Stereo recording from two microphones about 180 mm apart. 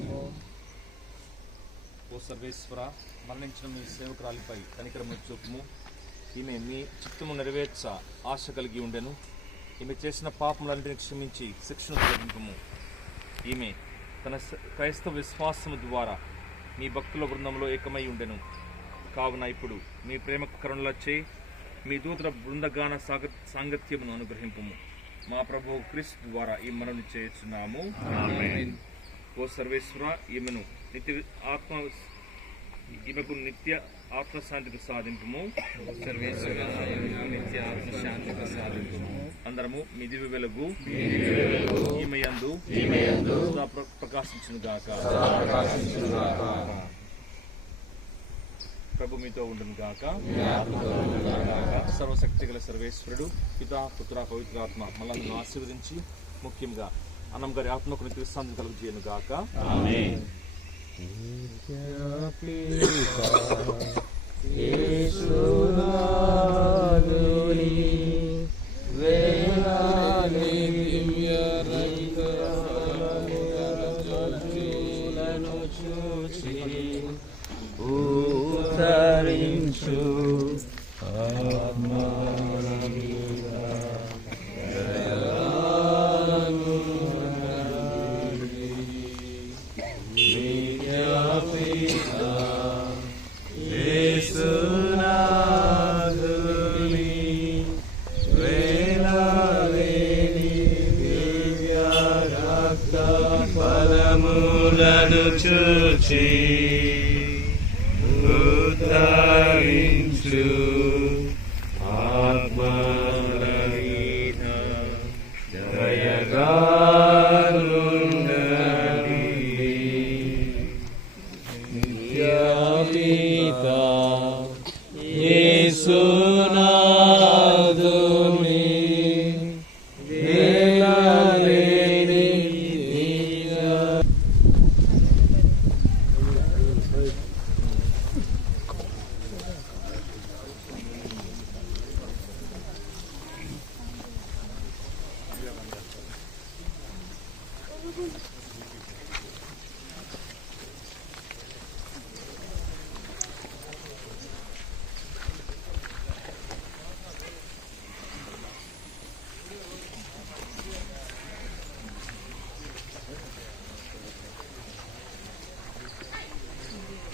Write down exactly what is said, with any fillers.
ఓ సర్వేశ్వర, మరణించిన మీ సేవకురాలిపై కనికరము చూపుము. ఈమె మీ చిత్తము నెరవేర్చ ఆశ కలిగి ఉండెను. ఈమె చేసిన పాపములన్నింటినీ క్షమించి శిక్షను తొలగింపుము. ఈమె తన క్రైస్తవ విశ్వాసము ద్వారా మీ భక్తుల బృందంలో ఏకమై ఉండెను. కావున ఇప్పుడు మీ ప్రేమ కరుణలచే మీ దూతల బృందగాన సాగ సాంగత్యమును అనుగ్రహింపుము. మా ప్రభువు క్రీస్తు ద్వారా ఈ మనవి చేస్తున్నాము. ఆమేన్. ఓ సర్వేశ్వర, ఈమెను నిత్య ఆత్మ ఈమెకు నిత్య ఆత్మశాంతికి సాధింపుము. నిత్య ఆత్మశాంతికి సాధింపుము. అందరము మీ దివ్య వెలుగు ఈమె యందు సదా ప్రకాశించును గాక. ప్రభు మీతో ఉండును గాక. సర్వశక్తి గల సర్వేశ్వరుడు పితా పుత్ర పవిత్రాత్మ మనల్ని ఆశీర్వదించి ముఖ్యంగా అన్నం గారి ఆత్మకు నిత్య విశ్రాంతి కలుగు చేయను గాక. ఆమేన్. ఫలములను చూచి ఉద్ధరించు ఆత్మరహిత దయగానుండండి. నిత్యపిత యేసునాథుని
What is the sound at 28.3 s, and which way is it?
Speech, 90° right.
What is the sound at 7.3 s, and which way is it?
Speech, 5° right (ahead or behind).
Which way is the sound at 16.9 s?
Centre (ahead or behind).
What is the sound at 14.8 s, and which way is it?
Speech, 30° right (ahead or behind).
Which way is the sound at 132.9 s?
35° right (ahead or behind).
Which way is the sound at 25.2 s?
85° right.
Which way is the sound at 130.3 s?
Centre (ahead or behind).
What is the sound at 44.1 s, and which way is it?
Speech, 45° right (ahead or behind).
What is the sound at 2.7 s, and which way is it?
Speech, 25° right (ahead or behind).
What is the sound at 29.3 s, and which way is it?
A man's voice, 75° right (ahead or behind).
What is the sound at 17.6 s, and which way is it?
Speech, 40° right (ahead or behind).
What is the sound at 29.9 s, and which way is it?
Speech, 50° right (ahead or behind).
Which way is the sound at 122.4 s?
30° right (ahead or behind).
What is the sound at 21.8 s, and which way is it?
Speech, 90° right.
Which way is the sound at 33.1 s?
40° right (ahead or behind).